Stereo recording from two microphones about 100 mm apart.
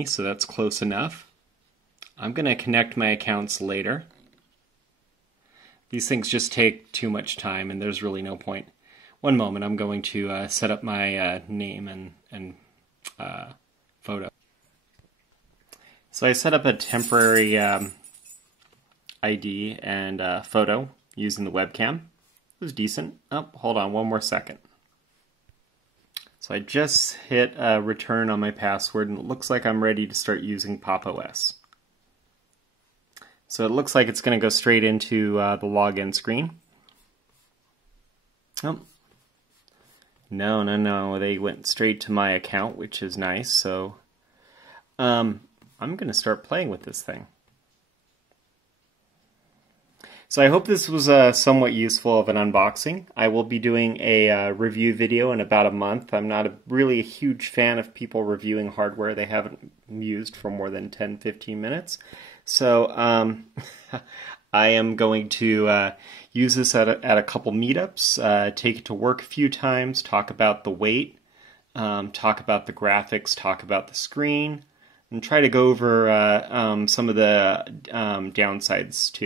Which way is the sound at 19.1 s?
60° right (ahead or behind).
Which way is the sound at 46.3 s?
35° right (ahead or behind).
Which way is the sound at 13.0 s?
25° right (ahead or behind).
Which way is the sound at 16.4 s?
50° right (ahead or behind).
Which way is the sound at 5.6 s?
30° right (ahead or behind).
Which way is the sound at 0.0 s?
30° right (ahead or behind).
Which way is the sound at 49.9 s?
30° right (ahead or behind).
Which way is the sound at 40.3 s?
40° right (ahead or behind).